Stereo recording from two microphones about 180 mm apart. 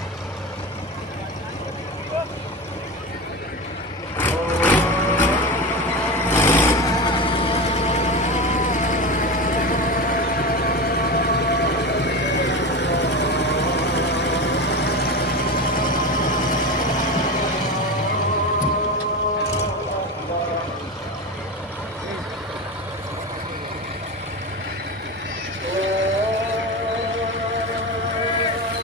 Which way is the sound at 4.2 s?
10° left (ahead or behind).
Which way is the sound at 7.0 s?
25° left (ahead or behind).